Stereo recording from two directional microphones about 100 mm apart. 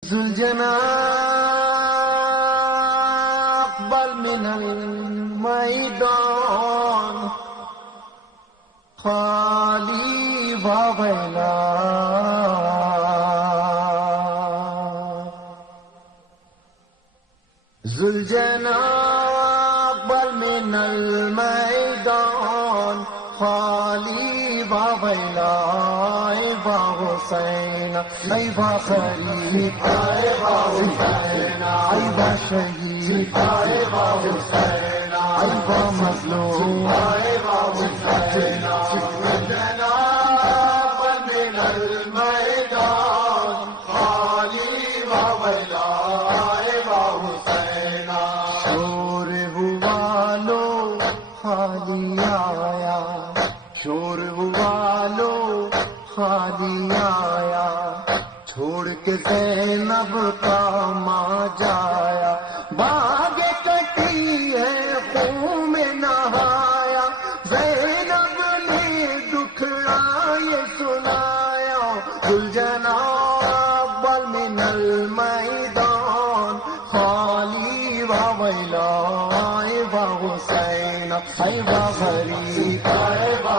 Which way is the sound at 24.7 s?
40° right (ahead or behind).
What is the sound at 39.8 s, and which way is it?
Chant, 45° right (ahead or behind).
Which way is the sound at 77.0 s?
40° right (ahead or behind).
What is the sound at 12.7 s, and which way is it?
Music, 45° right (ahead or behind).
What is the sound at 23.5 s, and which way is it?
Mantra, 35° right (ahead or behind).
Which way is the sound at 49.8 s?
45° right (ahead or behind).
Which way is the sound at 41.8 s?
40° right (ahead or behind).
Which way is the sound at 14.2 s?
50° right (ahead or behind).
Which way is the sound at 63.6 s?
40° right (ahead or behind).